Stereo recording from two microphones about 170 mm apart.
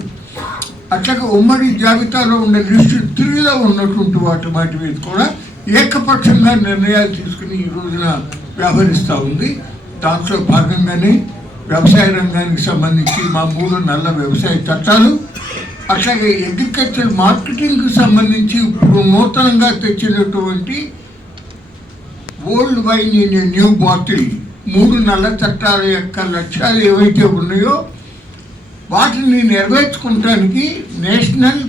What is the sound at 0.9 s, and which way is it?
A man's voice, 15° left (ahead or behind).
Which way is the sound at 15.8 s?
15° left (ahead or behind).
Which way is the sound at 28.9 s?
10° left (ahead or behind).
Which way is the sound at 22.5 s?
10° left (ahead or behind).